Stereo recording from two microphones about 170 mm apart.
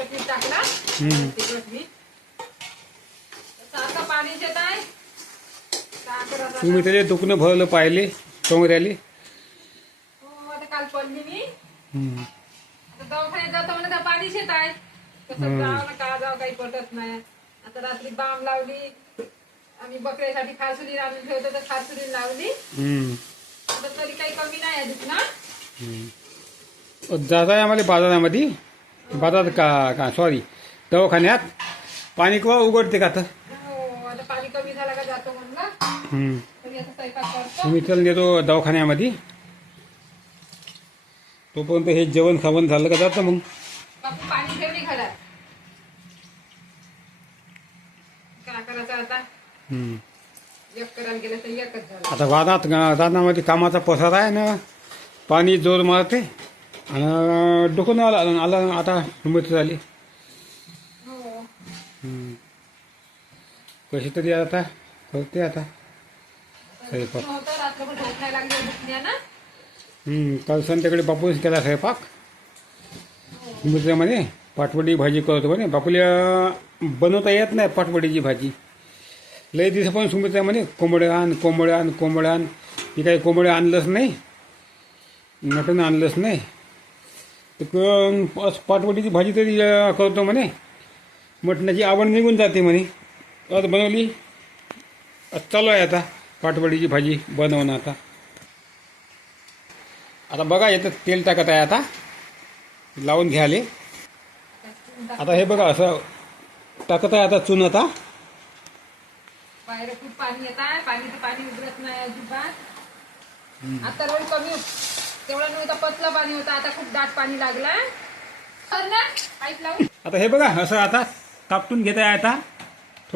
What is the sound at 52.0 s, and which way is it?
Speech, centre (ahead or behind).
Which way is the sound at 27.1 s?
5° left (ahead or behind).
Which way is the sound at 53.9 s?
15° left (ahead or behind).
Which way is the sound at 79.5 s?
5° left (ahead or behind).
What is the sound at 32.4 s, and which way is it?
Speech, 20° left (ahead or behind).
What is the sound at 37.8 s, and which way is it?
A man's voice, 5° left (ahead or behind).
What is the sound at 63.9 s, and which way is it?
A man's voice, 5° left (ahead or behind).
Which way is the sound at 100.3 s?
5° left (ahead or behind).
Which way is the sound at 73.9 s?
5° left (ahead or behind).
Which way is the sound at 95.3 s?
Centre (ahead or behind).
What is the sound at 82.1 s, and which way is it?
A man's voice, 5° left (ahead or behind).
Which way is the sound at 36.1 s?
5° left (ahead or behind).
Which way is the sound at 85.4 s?
5° left (ahead or behind).